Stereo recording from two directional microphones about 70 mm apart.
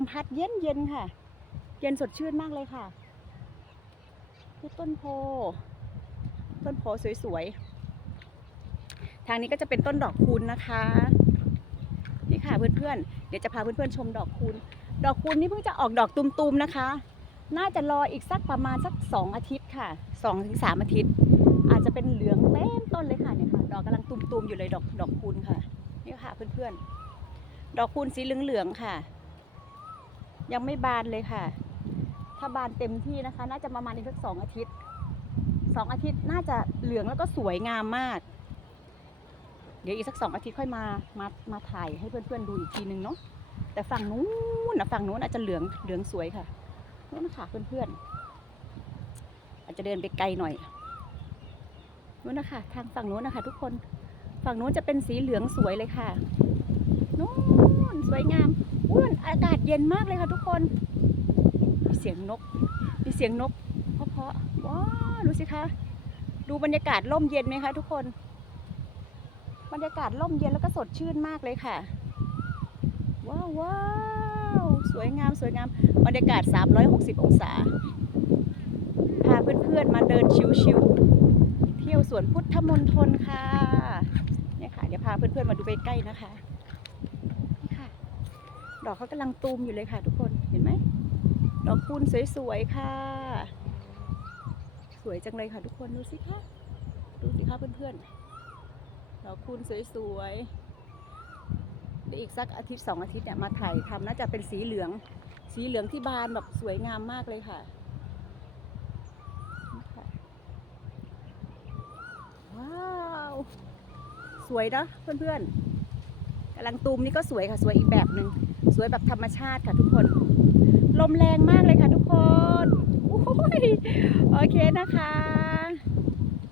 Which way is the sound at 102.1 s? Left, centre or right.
Left.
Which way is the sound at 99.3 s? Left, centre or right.
Left.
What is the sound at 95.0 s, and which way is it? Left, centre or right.
Speech, left.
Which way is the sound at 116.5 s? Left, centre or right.
Left.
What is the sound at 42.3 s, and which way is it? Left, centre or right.
Speech, centre.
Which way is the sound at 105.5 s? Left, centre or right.
Left.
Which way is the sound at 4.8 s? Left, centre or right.
Centre.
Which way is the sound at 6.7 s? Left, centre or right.
Centre.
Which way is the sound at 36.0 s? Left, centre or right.
Centre.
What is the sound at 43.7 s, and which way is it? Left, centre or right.
Speech, centre.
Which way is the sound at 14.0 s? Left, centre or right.
Centre.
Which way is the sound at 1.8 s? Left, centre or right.
Right.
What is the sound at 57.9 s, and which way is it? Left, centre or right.
Speech, centre.